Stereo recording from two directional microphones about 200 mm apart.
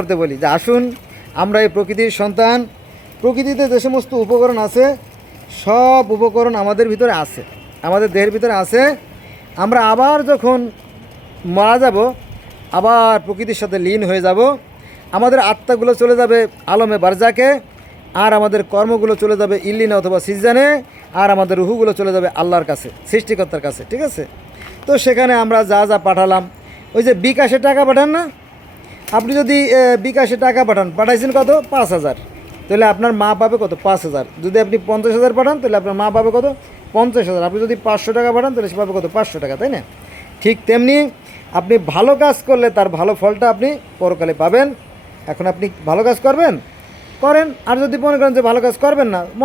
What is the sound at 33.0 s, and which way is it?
A man's voice, 15° right (ahead or behind).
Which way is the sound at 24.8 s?
20° right (ahead or behind).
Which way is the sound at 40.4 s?
15° right (ahead or behind).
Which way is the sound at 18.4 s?
15° right (ahead or behind).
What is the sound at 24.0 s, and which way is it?
A man's voice, 10° right (ahead or behind).